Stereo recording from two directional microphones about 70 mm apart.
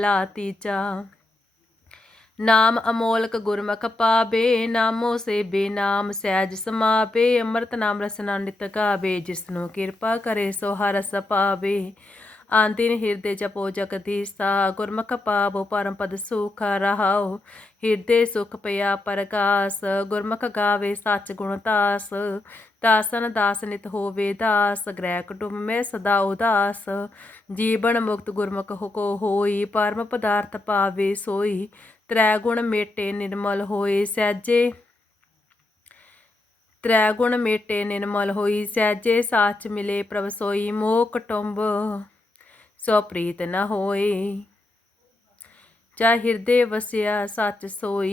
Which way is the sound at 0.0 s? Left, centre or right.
Centre.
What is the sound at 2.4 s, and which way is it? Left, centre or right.
Speech, centre.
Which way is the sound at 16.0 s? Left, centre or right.
Centre.